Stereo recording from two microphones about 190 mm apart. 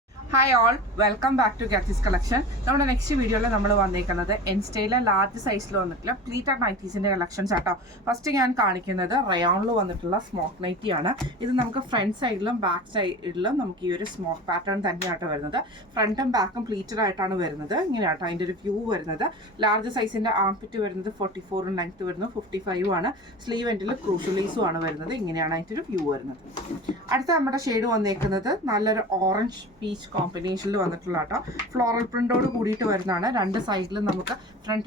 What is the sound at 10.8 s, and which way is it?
A woman's voice, 25° right (ahead or behind).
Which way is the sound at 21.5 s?
20° right (ahead or behind).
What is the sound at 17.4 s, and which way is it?
Speech, 20° right (ahead or behind).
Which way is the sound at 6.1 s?
20° right (ahead or behind).